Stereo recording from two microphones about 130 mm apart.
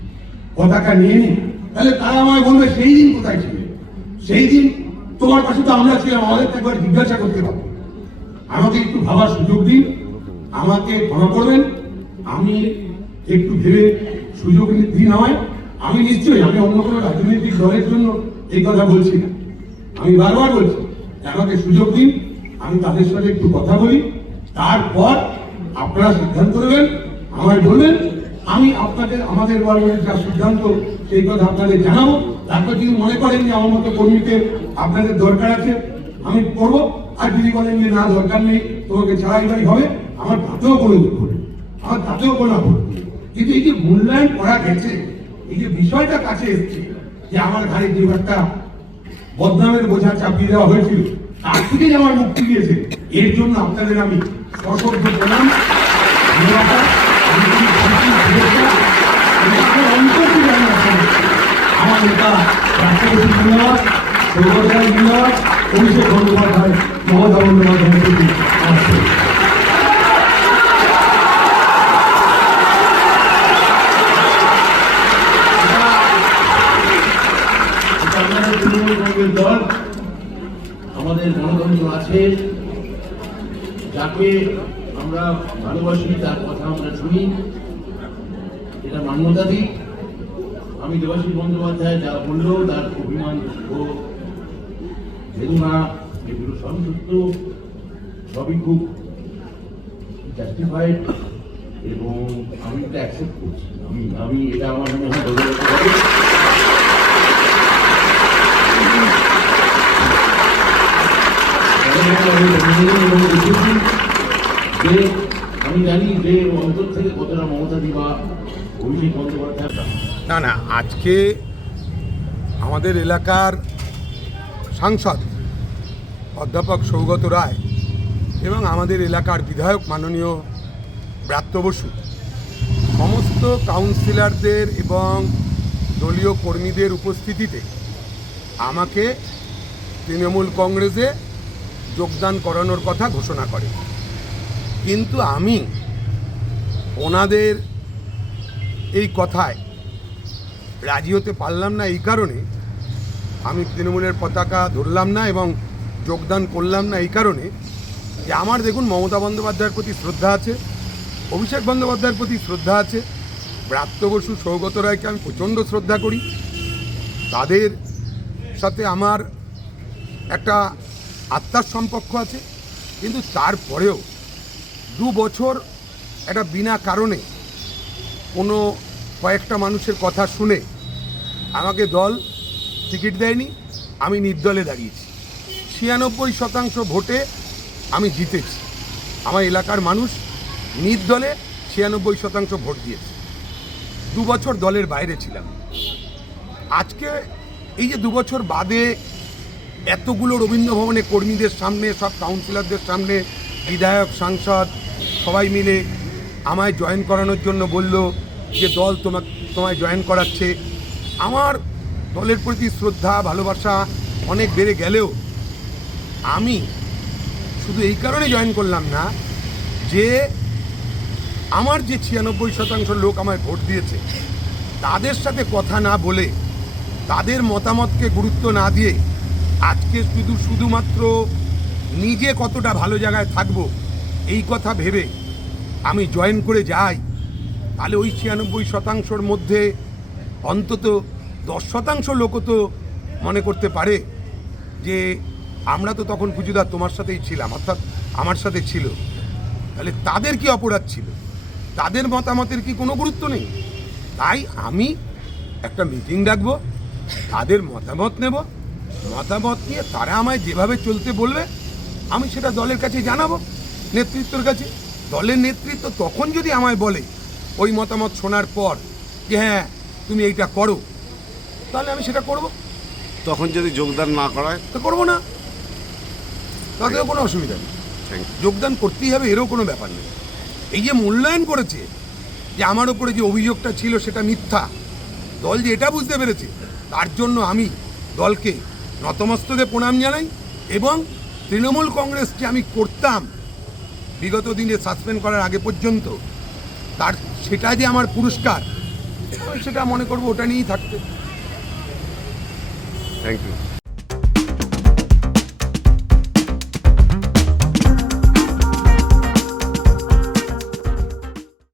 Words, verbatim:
পতাকা নিয়ে নি, তাহলে তারা আমায় বলবে সেই দিন কোথায় ছিল, সেই দিন তোমার পাশে তো আমরা ছিলাম, আমাদের একবার জিজ্ঞাসা করতে পারবো। আমাকে একটু ভাবার সুযোগ দিন, আমাকে ক্ষমা করবেন, আমি একটু ভেবে সুযোগ দিন আমায়। আমি নিশ্চয়ই আমি অন্য কোনো রাজনৈতিক দলের জন্য এই কথা বলছি না, আমি বারবার বলছি আমাকে সুযোগ দিন, আমি তাদের সাথে একটু কথা বলি, তারপর আপনারা সিদ্ধান্ত নেবেন, আমায় বলবেন, আমি আপনাদের আমাদের বারবারের যা সিদ্ধান্ত সেই কথা আপনাদের জানাবো। তারপর যদি মনে করেন যে আমার মতো কর্মীকে আপনাদের দরকার আছে আমি করবো, আর যদি বলেন যে না দরকার নেই তোমাকে ছাড়াই বাই হবে, আমার তাতেও কোনো দুঃখ নেই, আমার তাতেও কোনো আপত্তি নেই। কিন্তু এই যে মূল্যায়ন করা গেছে, এই যে বিষয়টা কাছে এসছে যে আমার ঘাড়ে যে একটা বদনামের বোঝা চাপিয়ে দেওয়া হয়েছিল, তার থেকে যে আমার মুক্তি দিয়েছে, এর জন্য আপনাদের আমি সশব্দ প্রণাম আমার নেতা রাষ্ট্রপতি ধন্যবাদ, সৌগতায় ধন্যবাদ, অভিষেক বন্দ্যোপাধ্যায়, মমতা বন্দ্যোপাধ্যায়ের প্রতি তৃণমূল দল আমাদের গণতন্ত্র আছে, যাকে আমরা ভালোবাসি তার কথা আমরা শুনি, এটা মান্যতা দিই। আমি দেবাশিস বন্দ্যোপাধ্যায় যা বললো তার অভিমান ও বেদনা এগুলো সবই সত্য, সবই খুব জাস্টিফাইড এবং আমি এটা অ্যাকসেপ্ট করছি। আমি আমি এটা আমার মনে হয় বলে রাখতে পারি। যে আমি জানি যে অন্তর থেকে কতটা মমতা দিবা অভিষেক বন্দ্যোপাধ্যায়। না না আজকে আমাদের এলাকার সাংসদ অধ্যাপক সৌগত রায় এবং আমাদের এলাকার বিধায়ক মাননীয় ব্রাত্য বসু সমস্ত কাউন্সিলরদের এবং দলীয় কর্মীদের উপস্থিতিতে আমাকে তৃণমূল কংগ্রেসে যোগদান করানোর কথা ঘোষণা করে। কিন্তু আমি ওনাদের এই কথায় রাজি হতে পারলাম না, এই কারণে আমি তৃণমূলের পতাকা ধরলাম না এবং যোগদান করলাম না, এই কারণে যে আমার দেখুন মমতা বন্দ্যোপাধ্যায়ের প্রতি শ্রদ্ধা আছে, অভিষেক বন্দ্যোপাধ্যায়ের প্রতি শ্রদ্ধা আছে, ব্রাত্য বসু সৌগত রায়কে আমি প্রচণ্ড শ্রদ্ধা করি, তাদের সাথে আমার একটা আত্মার সম্পর্ক আছে। কিন্তু তারপরেও দু বছর একটা বিনা কারণে কোনো কয়েকটা মানুষের কথা শুনে আমাকে দল টিকিট দেয়নি, আমি নির্দলে দাঁড়িয়েছি। ছিয়ানব্বই শতাংশ ভোটে আমি জিতেছি। আমার এলাকার মানুষ নির্দলে ছিয়ানব্বই শতাংশ ভোট দিয়েছে। দু বছর দলের বাইরে ছিলাম। আজকে এই যে দু বছর বাদে এতগুলো রবীন্দ্রভবনে কর্মীদের সামনে, সব কাউন্সিলরদের সামনে, বিধায়ক সাংসদ সবাই মিলে আমায় জয়েন করানোর জন্য বলল যে দল তোমাকে তোমায় জয়েন করাচ্ছে। আমার দলের প্রতি শ্রদ্ধা ভালোবাসা অনেক বেড়ে গেলেও আমি শুধু এই কারণে জয়েন করলাম না যে আমার যে ছিয়ানব্বই শতাংশ লোক আমায় ভোট দিয়েছে তাদের সাথে কথা না বলে, তাদের মতামতকে গুরুত্ব না দিয়ে আজকে শুধু শুধুমাত্র নিজে কতটা ভালো জায়গায় থাকব এই কথা ভেবে আমি জয়েন করে যাই, তাহলে ওই ছিয়ানব্বই শতাংশর মধ্যে অন্তত দশ শতাংশ লোকও তো মনে করতে পারে যে আমরা তো তখন পুজুদা তোমার সাথেই ছিলাম, অর্থাৎ আমার সাথে ছিল, তাহলে তাদের কি অপরাধ ছিল, তাদের মতামতের কি কোনো গুরুত্ব নেই? তাই আমি একটা মিটিং ডাকবো, তাদের মতামত নেব, মতামত নিয়ে তারা আমায় যেভাবে চলতে বলবে আমি সেটা দলের কাছে জানাবো, নেতৃত্বের কাছে। দলের নেতৃত্ব তখন যদি আমায় বলে ওই মতামত শোনার পর যে হ্যাঁ তুমি এইটা করো, তাহলে আমি সেটা করব। তখন যদি যোগদান না করায় তো করবো না, তাতেও কোনো অসুবিধা নেই। যোগদান করতেই হবে এরও কোনো ব্যাপার নেই। এই যে মূল্যায়ন করেছে যে আমার ওপরে যে অভিযোগটা ছিল সেটা মিথ্যা, দল যে এটা বুঝতে পেরেছে, তার জন্য আমি দলকে নতমস্তকে প্রণাম জানাই। এবং তৃণমূল কংগ্রেস যে আমি করতাম বিগত দিনে সাসপেন্ড করার আগে পর্যন্ত, তার সেটা যে আমার পুরস্কার, সেটা মনে করবো ওটা নিয়েই থাকতে। Thank you.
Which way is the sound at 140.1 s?
20° left (ahead or behind).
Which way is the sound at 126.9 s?
15° left (ahead or behind).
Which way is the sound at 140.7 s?
40° left (ahead or behind).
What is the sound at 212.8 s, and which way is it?
Speech, 15° left (ahead or behind).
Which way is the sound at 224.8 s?
10° left (ahead or behind).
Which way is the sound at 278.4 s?
10° left (ahead or behind).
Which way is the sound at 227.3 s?
10° left (ahead or behind).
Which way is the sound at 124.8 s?
40° left (ahead or behind).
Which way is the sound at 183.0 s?
30° left (ahead or behind).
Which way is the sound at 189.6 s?
15° left (ahead or behind).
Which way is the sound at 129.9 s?
15° left (ahead or behind).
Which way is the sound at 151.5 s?
35° left (ahead or behind).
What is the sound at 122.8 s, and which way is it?
Speech, 40° left (ahead or behind).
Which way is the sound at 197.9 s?
10° left (ahead or behind).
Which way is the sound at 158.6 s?
20° left (ahead or behind).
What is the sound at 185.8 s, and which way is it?
Speech, 35° left (ahead or behind).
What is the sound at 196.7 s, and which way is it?
A man's voice, 40° left (ahead or behind).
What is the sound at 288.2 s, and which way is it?
Speech, 5° left (ahead or behind).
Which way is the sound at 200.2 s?
15° left (ahead or behind).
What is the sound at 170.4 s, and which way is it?
Speech, 35° left (ahead or behind).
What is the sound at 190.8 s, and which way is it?
Speech, 35° left (ahead or behind).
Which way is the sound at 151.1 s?
10° left (ahead or behind).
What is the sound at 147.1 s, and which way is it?
Speech, 40° left (ahead or behind).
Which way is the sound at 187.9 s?
30° left (ahead or behind).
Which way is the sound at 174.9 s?
10° left (ahead or behind).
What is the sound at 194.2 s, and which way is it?
A man's voice, 35° left (ahead or behind).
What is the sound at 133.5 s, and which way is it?
Speech, 25° left (ahead or behind).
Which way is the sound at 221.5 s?
40° left (ahead or behind).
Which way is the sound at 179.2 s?
15° left (ahead or behind).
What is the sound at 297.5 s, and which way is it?
Speech, 10° left (ahead or behind).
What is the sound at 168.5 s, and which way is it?
A man's voice, 35° left (ahead or behind).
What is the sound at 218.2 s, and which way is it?
Speech, 10° left (ahead or behind).